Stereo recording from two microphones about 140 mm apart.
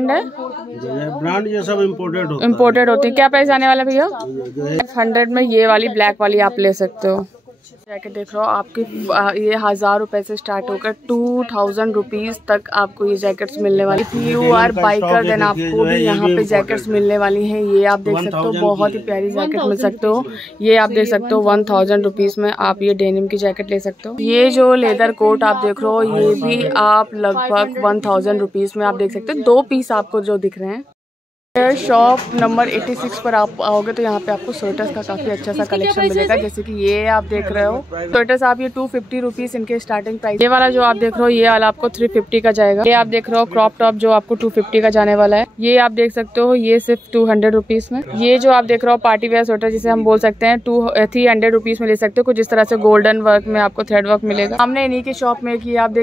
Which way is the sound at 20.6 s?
Centre (ahead or behind).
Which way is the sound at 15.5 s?
15° left (ahead or behind).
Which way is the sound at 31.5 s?
5° right (ahead or behind).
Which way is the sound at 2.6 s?
15° right (ahead or behind).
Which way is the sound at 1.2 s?
10° left (ahead or behind).